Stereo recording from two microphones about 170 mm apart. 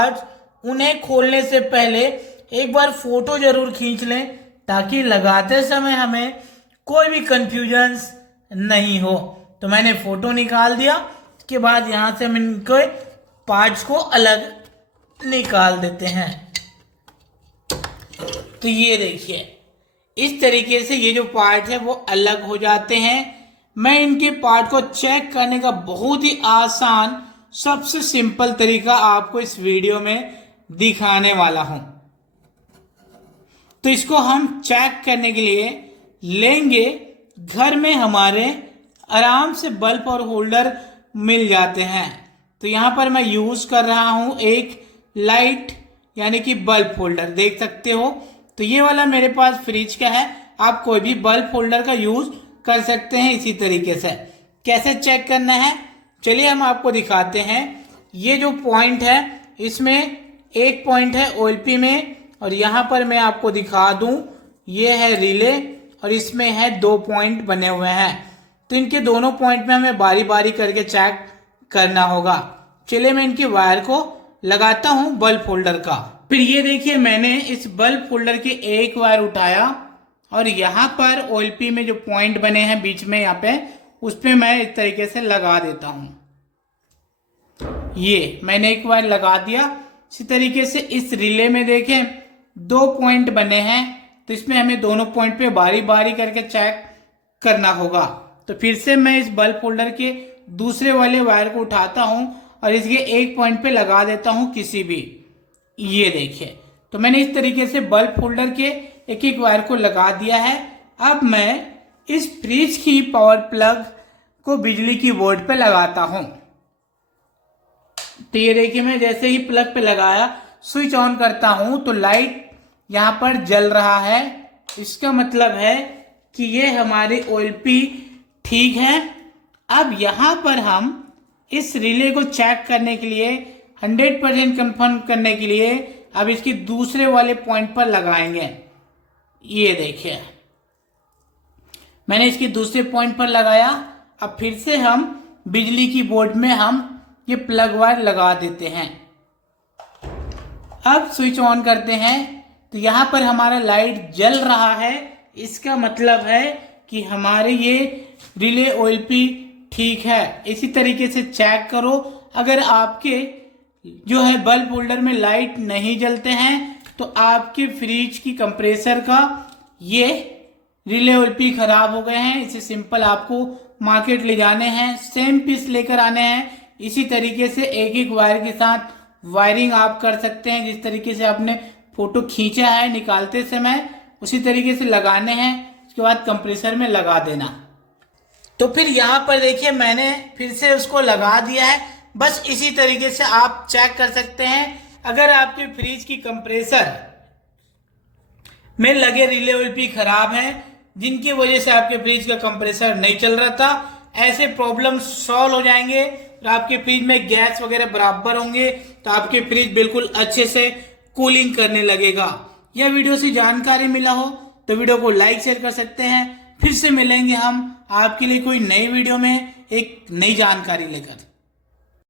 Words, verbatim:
उन्हें खोलने से पहले एक बार फोटो जरूर खींच लें ताकि लगाते समय हमें कोई भी कंफ्यूजन नहीं हो। तो मैंने फोटो निकाल दिया। इसके बाद यहाँ से हम इनके पार्ट्स को अलग निकाल देते हैं। तो ये देखिए इस तरीके से ये जो पार्ट है वो अलग हो जाते हैं। मैं इनके पार्ट को चेक करने का बहुत ही आसान सबसे सिंपल तरीका आपको इस वीडियो में दिखाने वाला हूं। तो इसको हम चेक करने के लिए लेंगे, घर में हमारे आराम से बल्ब और होल्डर मिल जाते हैं। तो यहां पर मैं यूज कर रहा हूं एक लाइट यानी कि बल्ब होल्डर, देख सकते हो। तो ये वाला मेरे पास फ्रिज का है, आप कोई भी बल्ब होल्डर का यूज कर सकते हैं इसी तरीके से। कैसे चेक करना है चलिए हम आपको दिखाते हैं। ये जो पॉइंट है इसमें एक पॉइंट है ओएलपी में, और यहाँ पर मैं आपको दिखा दूं ये है रिले और इसमें है दो पॉइंट बने हुए हैं। तो इनके दोनों पॉइंट में हमें बारी बारी करके चेक करना होगा। चलिए मैं इनकी वायर को लगाता हूं बल्ब होल्डर का। फिर ये देखिए मैंने इस बल्ब होल्डर की एक वायर उठाया और यहाँ पर ओएलपी में जो पॉइंट बने हैं बीच में यहाँ पे उस पे मैं इस तरीके से लगा देता हूं। ये मैंने एक वायर लगा दिया। इसी तरीके से इस रिले में देखें दो पॉइंट बने हैं, तो इसमें हमें दोनों पॉइंट पे बारी बारी करके चेक करना होगा। तो फिर से मैं इस बल्ब होल्डर के दूसरे वाले वायर को उठाता हूं और इसके एक पॉइंट पे लगा देता हूं किसी भी। ये देखिए तो मैंने इस तरीके से बल्ब होल्डर के एक एक वायर को लगा दिया है। अब मैं इस फ्रिज की पावर प्लग को बिजली की बोर्ड पे लगाता हूं। तो ये देखिए मैं जैसे ही प्लग पे लगाया स्विच ऑन करता हूं तो लाइट यहां पर जल रहा है। इसका मतलब है कि ये हमारी ओएलपी ठीक है। अब यहां पर हम इस रिले को चेक करने के लिए हंड्रेड परसेंट कंफर्म करने के लिए अब इसकी दूसरे वाले पॉइंट पर लगाएंगे। ये देखिए मैंने इसकी दूसरे पॉइंट पर लगाया। अब फिर से हम बिजली की बोर्ड में हम ये प्लग वायर लगा देते हैं। अब स्विच ऑन करते हैं तो यहाँ पर हमारा लाइट जल रहा है। इसका मतलब है कि हमारे ये रिले ओएलपी ठीक है। इसी तरीके से चेक करो। अगर आपके जो है बल्ब होल्डर में लाइट नहीं जलते हैं तो आपके फ्रिज की कंप्रेसर का ये रिले ओएलपी खराब हो गए हैं। इसे सिंपल आपको मार्केट ले जाने हैं, सेम पीस लेकर आने हैं। इसी तरीके से एक एक वायर के साथ वायरिंग आप कर सकते हैं। जिस तरीके से आपने फोटो खींचा है निकालते समय उसी तरीके से लगाने हैं। उसके बाद कंप्रेसर में लगा देना। तो फिर यहाँ पर देखिए मैंने फिर से उसको लगा दिया है। बस इसी तरीके से आप चेक कर सकते हैं। अगर आपके फ्रिज की कंप्रेसर में लगे रिले ओएलपी खराब है जिनकी वजह से आपके फ्रिज का कंप्रेसर नहीं चल रहा था, ऐसे प्रॉब्लम सॉल्व हो जाएंगे और आपके फ्रिज में गैस वगैरह बराबर होंगे तो आपके फ्रिज बिल्कुल अच्छे से कूलिंग करने लगेगा। यह वीडियो से जानकारी मिला हो तो वीडियो को लाइक शेयर कर सकते हैं। फिर से मिलेंगे हम आपके लिए कोई नई वीडियो में एक नई जानकारी लेकर।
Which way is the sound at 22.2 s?
35° left (ahead or behind).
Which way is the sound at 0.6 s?
25° left (ahead or behind).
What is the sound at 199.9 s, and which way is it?
Speech, 30° left (ahead or behind).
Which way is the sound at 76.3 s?
55° left (ahead or behind).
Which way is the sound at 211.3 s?
30° left (ahead or behind).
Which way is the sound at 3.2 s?
15° left (ahead or behind).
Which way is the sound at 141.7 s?
35° left (ahead or behind).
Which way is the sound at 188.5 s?
25° left (ahead or behind).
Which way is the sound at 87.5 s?
40° left (ahead or behind).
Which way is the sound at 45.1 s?
30° left (ahead or behind).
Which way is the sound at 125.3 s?
40° left (ahead or behind).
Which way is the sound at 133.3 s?
35° left (ahead or behind).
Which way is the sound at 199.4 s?
30° left (ahead or behind).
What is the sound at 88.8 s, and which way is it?
Speech, 30° left (ahead or behind).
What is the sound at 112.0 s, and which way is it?
Speech, 40° left (ahead or behind).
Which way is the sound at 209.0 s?
30° left (ahead or behind).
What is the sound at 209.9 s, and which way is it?
Speech, 15° left (ahead or behind).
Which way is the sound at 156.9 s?
45° left (ahead or behind).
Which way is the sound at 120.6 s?
15° left (ahead or behind).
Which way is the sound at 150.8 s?
35° left (ahead or behind).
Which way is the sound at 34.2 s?
30° left (ahead or behind).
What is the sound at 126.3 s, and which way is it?
Speech, 65° left (ahead or behind).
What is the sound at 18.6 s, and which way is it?
Speech, 30° left (ahead or behind).